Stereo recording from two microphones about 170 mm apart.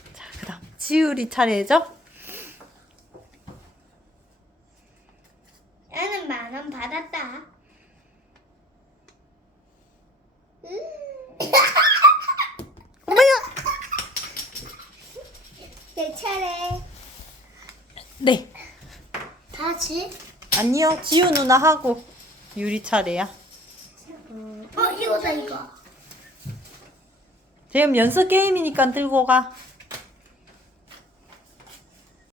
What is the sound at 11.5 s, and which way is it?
Laughter, 20° right (ahead or behind).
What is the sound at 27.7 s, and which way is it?
A woman's voice, 10° right (ahead or behind).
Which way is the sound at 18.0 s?
25° left (ahead or behind).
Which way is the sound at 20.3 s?
20° right (ahead or behind).